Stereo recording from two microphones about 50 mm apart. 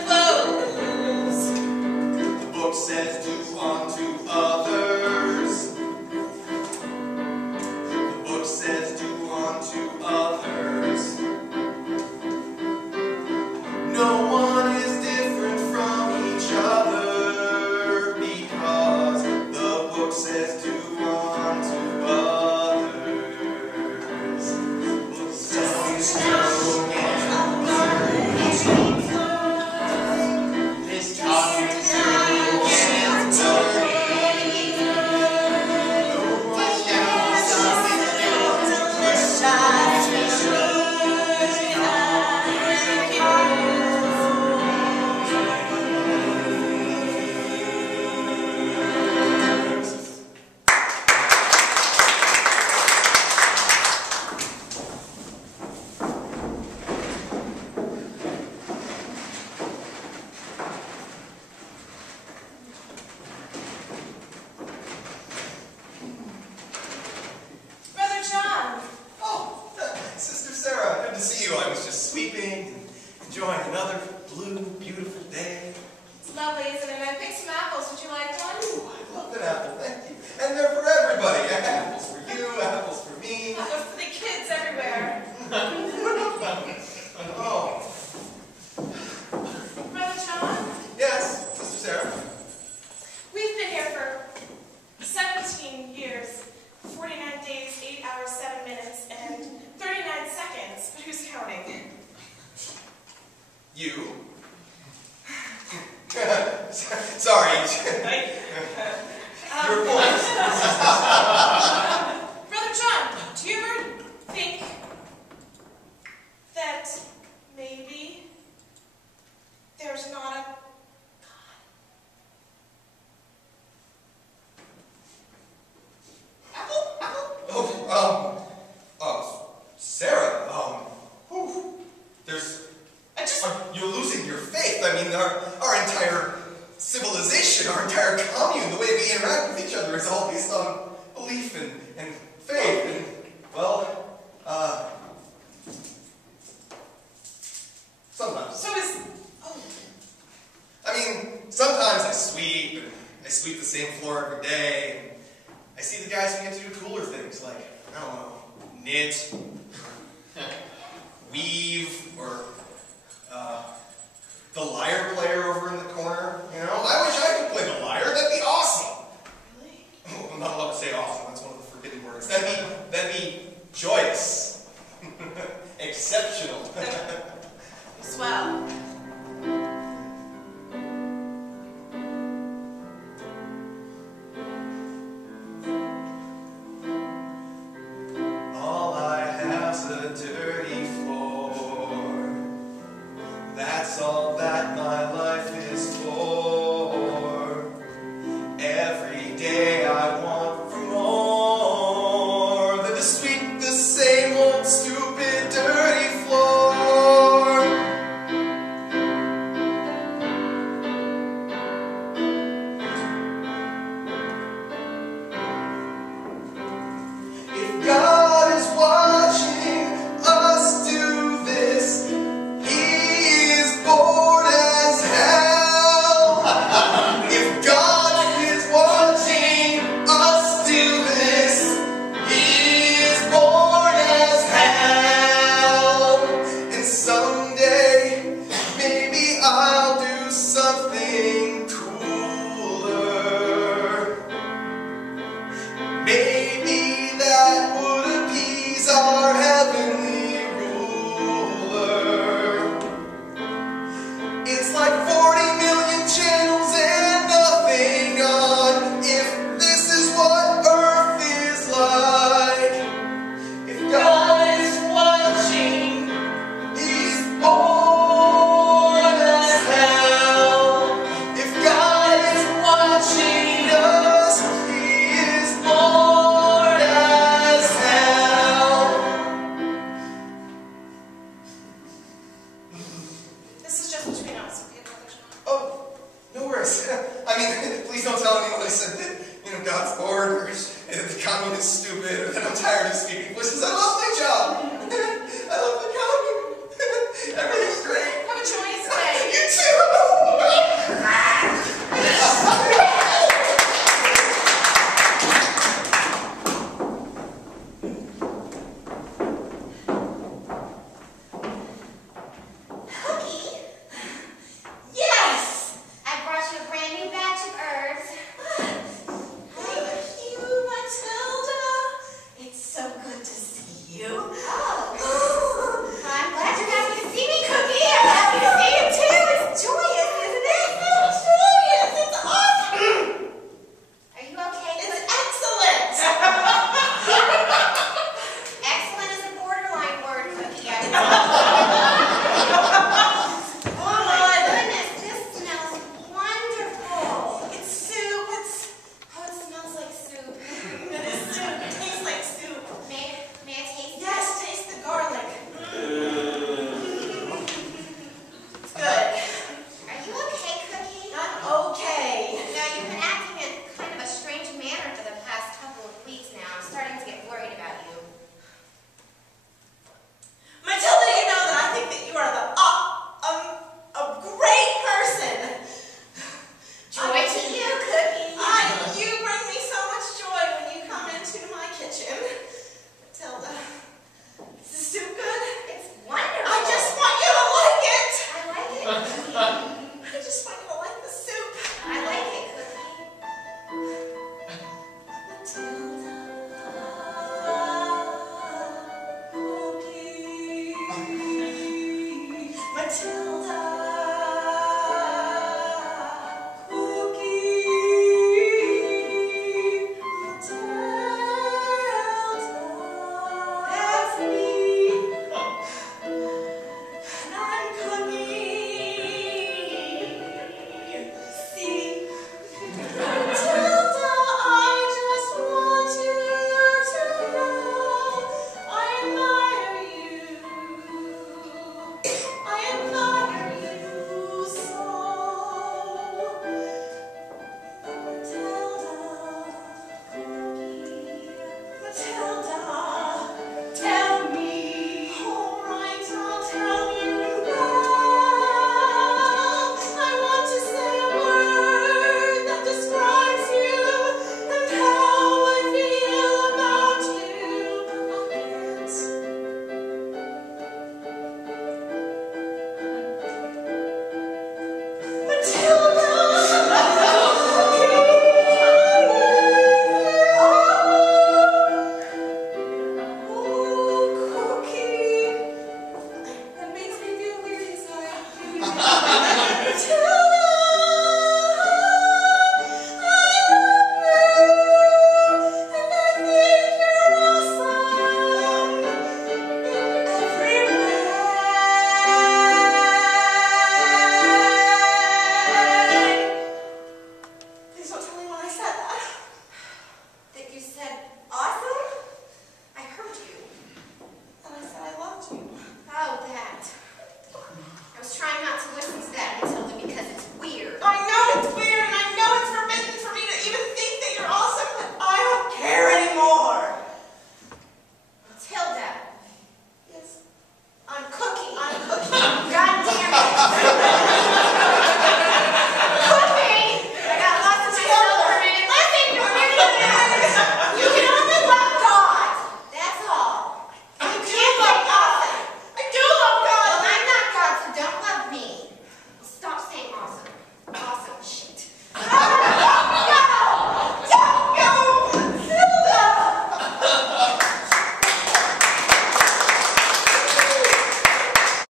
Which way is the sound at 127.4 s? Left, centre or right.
Centre.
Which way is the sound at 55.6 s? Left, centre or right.
Centre.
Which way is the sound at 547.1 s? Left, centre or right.
Centre.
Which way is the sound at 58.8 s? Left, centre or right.
Centre.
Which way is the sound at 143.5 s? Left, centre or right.
Centre.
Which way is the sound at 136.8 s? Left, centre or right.
Centre.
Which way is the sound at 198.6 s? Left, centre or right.
Centre.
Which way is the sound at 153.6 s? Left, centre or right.
Centre.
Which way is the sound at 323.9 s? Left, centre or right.
Centre.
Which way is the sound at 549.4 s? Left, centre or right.
Centre.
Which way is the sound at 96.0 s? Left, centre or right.
Centre.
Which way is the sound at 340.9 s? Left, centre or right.
Centre.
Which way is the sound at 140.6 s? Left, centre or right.
Left.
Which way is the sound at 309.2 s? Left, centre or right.
Centre.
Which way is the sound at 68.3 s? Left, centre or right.
Centre.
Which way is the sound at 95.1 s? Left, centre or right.
Centre.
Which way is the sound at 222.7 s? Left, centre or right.
Centre.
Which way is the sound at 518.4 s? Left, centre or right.
Centre.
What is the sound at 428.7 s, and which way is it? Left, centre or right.
Music, centre.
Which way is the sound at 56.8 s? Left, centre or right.
Centre.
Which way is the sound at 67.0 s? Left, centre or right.
Centre.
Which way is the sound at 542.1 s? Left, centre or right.
Centre.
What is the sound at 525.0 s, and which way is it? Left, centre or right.
Chuckle, centre.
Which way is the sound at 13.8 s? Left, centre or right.
Centre.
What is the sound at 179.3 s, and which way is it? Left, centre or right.
Music, centre.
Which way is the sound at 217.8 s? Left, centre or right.
Centre.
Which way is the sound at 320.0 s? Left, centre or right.
Centre.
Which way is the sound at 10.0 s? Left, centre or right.
Centre.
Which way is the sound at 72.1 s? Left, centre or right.
Centre.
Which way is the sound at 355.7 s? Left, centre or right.
Centre.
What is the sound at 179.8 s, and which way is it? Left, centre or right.
Music, centre.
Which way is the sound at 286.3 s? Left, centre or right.
Centre.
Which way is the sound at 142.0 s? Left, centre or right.
Centre.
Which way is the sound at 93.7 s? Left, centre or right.
Centre.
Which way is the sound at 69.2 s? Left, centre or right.
Centre.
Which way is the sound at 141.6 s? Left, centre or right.
Centre.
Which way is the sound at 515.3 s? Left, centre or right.
Centre.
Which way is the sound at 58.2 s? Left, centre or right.
Centre.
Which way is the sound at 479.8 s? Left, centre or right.
Centre.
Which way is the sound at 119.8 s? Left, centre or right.
Centre.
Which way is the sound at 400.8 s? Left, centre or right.
Centre.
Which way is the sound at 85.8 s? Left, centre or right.
Centre.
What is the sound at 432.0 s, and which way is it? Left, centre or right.
Music, centre.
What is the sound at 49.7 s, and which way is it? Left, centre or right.
Music, centre.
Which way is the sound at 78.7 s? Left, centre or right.
Centre.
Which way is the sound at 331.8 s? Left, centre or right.
Centre.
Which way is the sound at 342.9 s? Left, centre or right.
Centre.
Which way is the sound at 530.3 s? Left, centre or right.
Left.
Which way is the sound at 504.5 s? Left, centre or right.
Centre.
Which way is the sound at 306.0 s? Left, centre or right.
Centre.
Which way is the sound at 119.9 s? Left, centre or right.
Centre.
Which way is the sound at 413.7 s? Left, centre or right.
Centre.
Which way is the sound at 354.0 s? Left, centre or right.
Centre.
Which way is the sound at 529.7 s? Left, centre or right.
Centre.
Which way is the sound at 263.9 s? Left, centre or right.
Centre.